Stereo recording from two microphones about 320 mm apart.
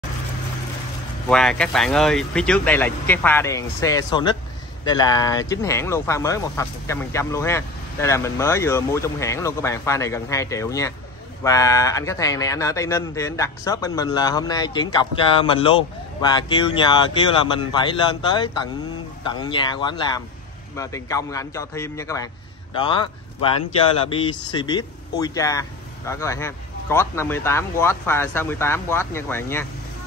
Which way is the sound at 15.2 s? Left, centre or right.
Centre.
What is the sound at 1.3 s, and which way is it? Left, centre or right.
Speech, centre.